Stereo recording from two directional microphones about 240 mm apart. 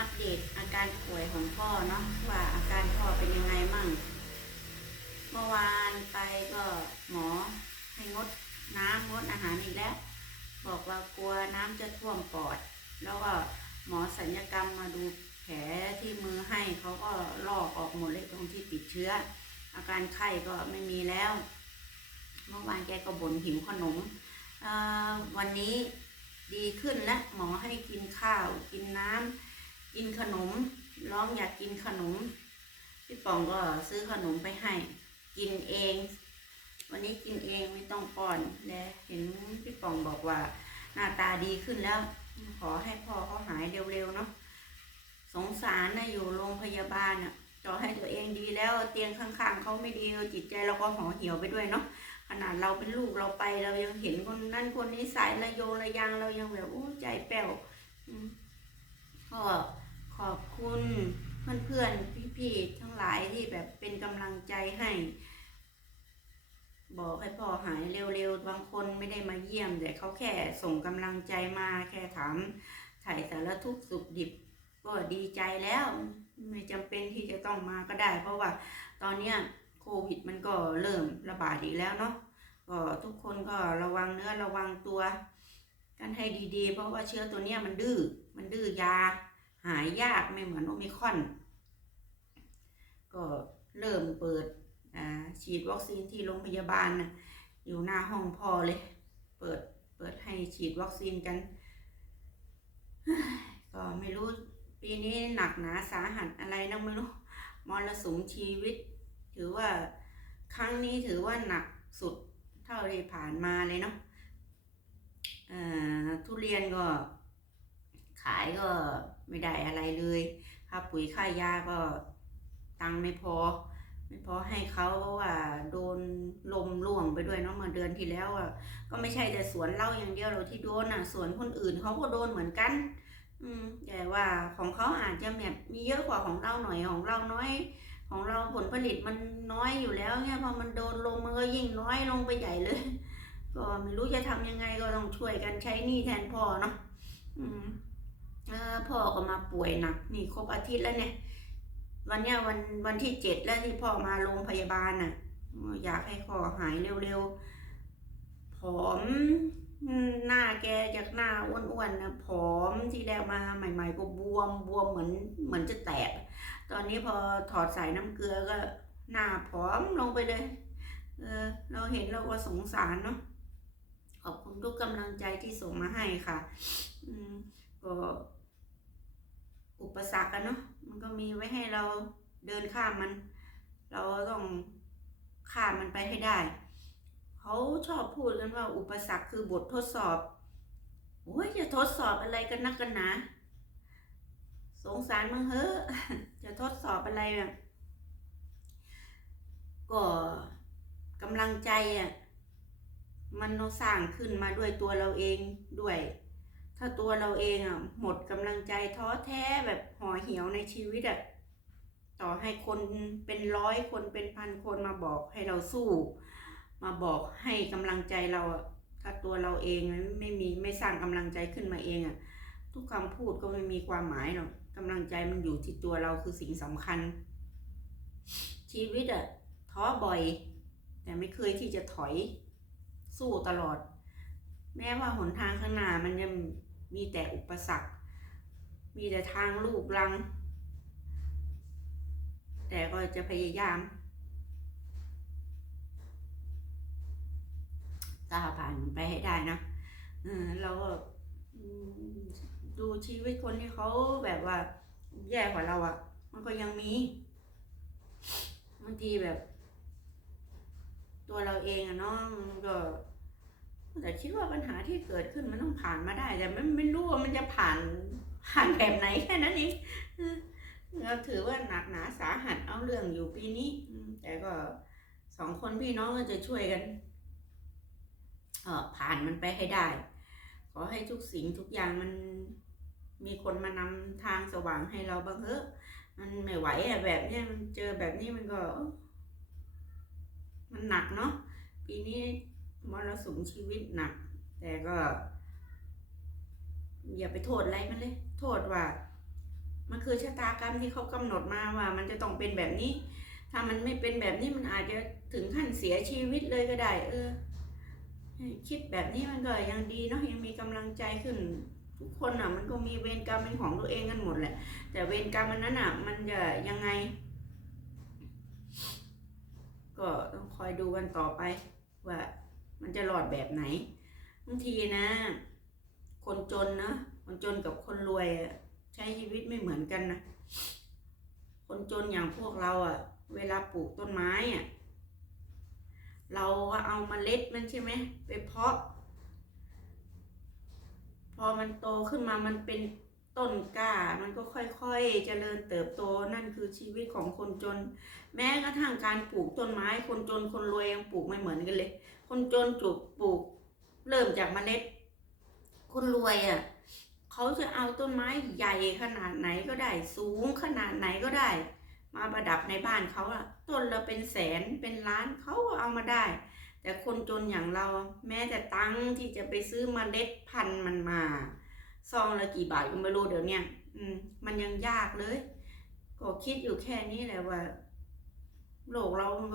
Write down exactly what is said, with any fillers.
อัปเดตอาการป่วยของพ่อเนาะว่าอาการพ่อเป็นยังไงมั่งเมื่อวานไปก็หมอให้งดน้ำงดอาหารอีกแล้วบอกว่ากลัวน้ำจะท่วมปอดแล้วก็หมอศัลยกรรมมาดูแผลที่มือให้เขาก็ลอกออกหมดเลยตรงที่ติดเชื้ออาการไข้ก็ไม่มีแล้วเมื่อวานแกก็บ่นหิวขนมวันนี้ดีขึ้นแล้วหมอให้กินข้าวกินน้ำกินขนมร้องอยากกินขนมพี่ป๋องก็ซื้อขนมไปให้กินเองวันนี้กินเองไม่ต้องป้อนและเห็นพี่ป๋องบอกว่าหน้าตาดีขึ้นแล้วขอให้พ่อเขาหายเร็วๆเนาะสงสารนะอยู่โรงพยาบาลน่ะต่อให้ตัวเองดีแล้วเตียงข้างๆเขาไม่ดีจิตใจเราก็ห่อเหี่ยวไปด้วยเนาะขนาดเราเป็นลูกเราไปเรายังเห็นคนนั้นคนนี้สายระโยงระยางเรายังแบบโอ้ใจแป้วก็ขอบคุณเพื่อนๆพี่ๆทั้งหลายที่แบบเป็นกำลังใจให้บอกให้พ่อหายเร็วๆบางคนไม่ได้มาเยี่ยมแต่เขาแค่ส่งกำลังใจมาแค่ถามถ่ายสารทุกข์สุขดิบก็ดีใจแล้วไม่จำเป็นที่จะต้องมาก็ได้เพราะว่าตอนนี้โควิดมันก็เริ่มระบาดอีกแล้วเนาะก็ทุกคนก็ระวังเนื้อระวังตัวกันให้ดีๆเพราะว่าเชื้อตัวนี้มันดื้อมันดื้อยาหายยากไม่เหมือนโอมิครอนก็เริ่มเปิดฉีดวัคซีนที่โรงพยาบาลนะอยู่หน้าห้องพ่อเลยเปิดเปิดให้ฉีดวัคซีนกันก็ไม่รู้ปีนี้หนักหนาสาหัสอะไรนะไม่รู้มรสุมชีวิตถือว่าครั้งนี้ถือว่าหนักสุดเท่าที่ผ่านมาเลยเนาะทุเรียนก็ขายก็ไม่ได้อะไรเลยค่าปุ๋ยค่ายาก็ตังไม่พอไม่พอให้เขาเพราะว่าโดนลมร่วงไปด้วยเนาะเมื่อเดือนที่แล้วอ่ะก็ไม่ใช่แต่สวนเราอย่างเดียวเราที่โดนอ่ะสวนคนอื่นเขาก็โดนเหมือนกันอืมแต่ว่าของเขาอาจจะแบบมีเยอะกว่าของเราหน่อยของเราน้อยของเราผลผลิตมันน้อยอยู่แล้วเนี่ยพอมันโดนลมมันก็ยิ่งน้อยลงไปใหญ่เลยก็ไม่รู้จะทำยังไงก็ต้องช่วยกันใช้หนี้แทนพ่อเนาะอืมเออพ่อก็มาป่วยหนักนี่ครบอาทิตย์แล้วเนี่ยวันเนี้ยวันวันที่เจ็ดแล้วที่พ่อมาโรงพยาบาลน่ะอยากให้พ่อหายเร็วๆผอมหน้าแกจากหน้าอ้วนๆนะผอมที่แรกมาใหม่ๆก็บวมบวมเหมือนเหมือนจะแตกตอนนี้พอถอดสายน้ำเกลือก็หน้าผอมลงไปเลยเออเราเห็นเราก็สงสารเนาะขอบคุณทุกกำลังใจที่ส่งมาให้ค่ะอืมก็อุปสรรคกันเนาะมันก็มีไว้ให้เราเดินข้ามมันเราต้องข้ามมันไปให้ได้เขาชอบพูดกันว่าอุปสรรคคือบททดสอบโอ้ยจะทดสอบอะไรกันนักกันหนา สงสารมึงเฮ้อจะทดสอบอะไรอ่ะก็กำลังใจอ่ะมันต้องสร้างขึ้นมาด้วยตัวเราเองด้วยถ้าตัวเราเองอ่ะหมดกำลังใจท้อแท้แบบห่อเหี่ยวในชีวิตอ่ะต่อให้คนเป็นร้อยคนเป็นพันคนมาบอกให้เราสู้มาบอกให้กำลังใจเราอ่ะถ้าตัวเราเองไม่มีไม่สร้างกำลังใจขึ้นมาเองอ่ะทุกคำพูดก็ไม่มีความหมายหรอกกำลังใจมันอยู่ที่ตัวเราคือสิ่งสำคัญชีวิตอ่ะท้อบ่อยแต่ไม่เคยที่จะถอยสู้ตลอดแม้ว่าหนทางข้างหน้ามันยังมีแต่อุปสรรคมีแต่ทางลูกลังแต่ก็จะพยายามก้าวผ่านไปให้ได้นะเออเราก็ดูชีวิตคนที่เขาแบบว่าแย่กว่าเราอ่ะมันก็ยังมีบางทีแบบตัวเราเองอะเนาะก็แต่คิดว่าปัญหาที่เกิดขึ้นมันต้องผ่านมาได้แต่ไม่ไม่รู้ว่ามันจะผ่านผ่านแบบไหนแค่นั้นเองเราถือว่าหนักหนาสาหัสเอาเรื่องอยู่ปีนี้แต่ก็สองคนพี่น้องก็จะช่วยกันเออผ่านมันไปให้ได้ขอให้ทุกสิ่งทุกอย่างมันมีคนมานำทางสว่างให้เราบ้างเถอะมันไม่ไหวอะแบบเนี้ยมันเจอแบบนี้มันก็มันหนักเนาะปีนี้มรสุมชีวิตหนักแต่ก็อย่าไปโทษอะไรมันเลยโทษว่ามันคือชะตากรรมที่เขากำหนดมาว่ามันจะต้องเป็นแบบนี้ถ้ามันไม่เป็นแบบนี้มันอาจจะถึงขั้นเสียชีวิตเลยก็ได้เออคิดแบบนี้มันก็ยังดีเนาะยังมีกำลังใจขึ้นทุกคนอ่ะมันก็มีเวรกรรมเป็นของตัวเองกันหมดแหละแต่เวรกรรมมันนั้นอ่ะมันจะยังไงก็ต้องคอยดูกันต่อไปว่ามันจะหลอดแบบไหนบางทีนะคนจนนะคนจนกับคนรวยใช้ชีวิตไม่เหมือนกันนะคนจนอย่างพวกเราอ่ะเวลาปลูกต้นไม้อ่ะเราเอาเมล็ดมันใช่ไหมไปเพาะพอมันโตขึ้นมามันเป็นต้นกล้ามันก็ค่อยๆเจริญเติบโตนั่นคือชีวิตของคนจนแม้กระทั่งการปลูกต้นไม้คนจนคนรวยยังปลูกไม่เหมือนกันเลยคนจนจุกปลูกเริ่มจากเมล็ดคนรวยอ่ะเขาจะเอาต้นไม้ใหญ่ขนาดไหนก็ได้สูงขนาดไหนก็ได้มาประดับในบ้านเขาอะต้นละเป็นแสนเป็นล้านเขาก็เอามาได้แต่คนจนอย่างเราแม้แต่ตังค์ที่จะไปซื้อเมล็ดพันธุ์มันมาซองละกี่บาทก็ไม่รู้เดี๋ยวนี้อืมมันยังยากเลยก็คิดอยู่แค่นี้แหละว่าโลกเรา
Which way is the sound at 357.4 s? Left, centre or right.
Centre.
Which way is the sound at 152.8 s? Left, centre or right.
Centre.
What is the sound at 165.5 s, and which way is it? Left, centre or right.
Speech, centre.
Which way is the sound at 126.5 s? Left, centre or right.
Centre.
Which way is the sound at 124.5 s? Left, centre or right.
Centre.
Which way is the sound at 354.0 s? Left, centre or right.
Centre.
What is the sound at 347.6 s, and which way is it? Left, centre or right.
A woman's voice, centre.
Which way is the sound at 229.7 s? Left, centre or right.
Centre.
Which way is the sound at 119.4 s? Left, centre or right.
Centre.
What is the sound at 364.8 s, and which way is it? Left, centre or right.
A woman's voice, centre.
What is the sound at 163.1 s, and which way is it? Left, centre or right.
Speech, centre.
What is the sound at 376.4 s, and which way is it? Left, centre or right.
A woman's voice, centre.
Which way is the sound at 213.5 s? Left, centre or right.
Centre.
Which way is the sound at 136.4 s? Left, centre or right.
Centre.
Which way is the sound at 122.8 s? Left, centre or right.
Centre.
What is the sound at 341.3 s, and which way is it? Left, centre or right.
A woman's voice, centre.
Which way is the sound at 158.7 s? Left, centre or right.
Centre.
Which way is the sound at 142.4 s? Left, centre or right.
Centre.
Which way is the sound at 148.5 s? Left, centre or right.
Centre.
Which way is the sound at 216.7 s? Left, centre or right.
Centre.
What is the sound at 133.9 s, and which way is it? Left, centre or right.
Speech, centre.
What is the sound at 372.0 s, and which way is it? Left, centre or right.
A woman's voice, centre.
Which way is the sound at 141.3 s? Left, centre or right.
Centre.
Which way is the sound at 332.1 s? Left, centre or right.
Centre.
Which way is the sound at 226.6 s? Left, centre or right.
Centre.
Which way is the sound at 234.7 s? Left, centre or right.
Centre.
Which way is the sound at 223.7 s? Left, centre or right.
Centre.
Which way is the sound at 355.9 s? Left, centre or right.
Centre.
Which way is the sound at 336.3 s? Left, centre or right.
Centre.